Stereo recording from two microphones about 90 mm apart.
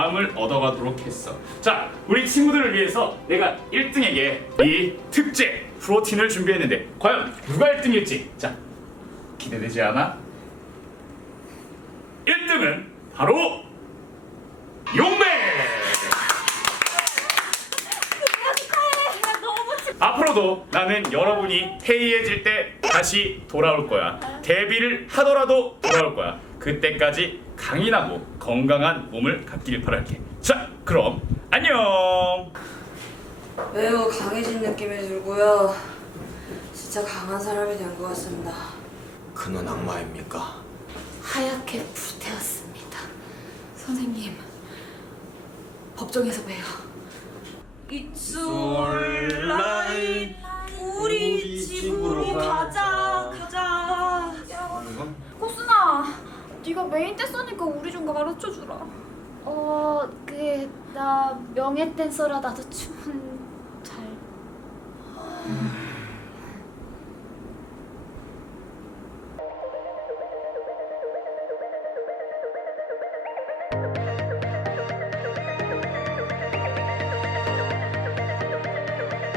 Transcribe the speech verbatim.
마음을 얻어가도록 했어. 자, 우리 친구들을 위해서 내가 일 등에게 이 특제 프로틴을 준비했는데 과연 누가 일 등일지 자 기대되지 않아? 일 등은 바로 용배! 앞으로도 나는 여러분이 해이해질 때 다시 돌아올 거야. 데뷔를 하더라도 돌아올 거야. 그때까지 강인하고 건강한 몸을 갖길 바랄게. 자, 그럼 안녕. 매우 강해진 느낌이 들고요. 진짜 강한 사람이 된 것 같습니다. 그는 악마입니까? 하얗게 불태웠습니다. 선생님, 법정에서 봬요. It's alright. 우리 집으로 가자. 가자. 코순아, 네가 메인 댄서니까 우리 좀 가르쳐주라. 어, 그 나 명예 댄서라 나도 춤은 잘.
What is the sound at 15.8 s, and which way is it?
Clapping, 25° left (ahead or behind).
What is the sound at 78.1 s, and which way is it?
Music, centre (ahead or behind).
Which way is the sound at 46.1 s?
Centre (ahead or behind).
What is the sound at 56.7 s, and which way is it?
A woman's voice, centre (ahead or behind).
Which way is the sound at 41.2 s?
Centre (ahead or behind).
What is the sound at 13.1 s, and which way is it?
A man's voice, 20° right (ahead or behind).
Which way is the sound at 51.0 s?
Centre (ahead or behind).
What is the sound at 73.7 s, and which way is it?
Music, centre (ahead or behind).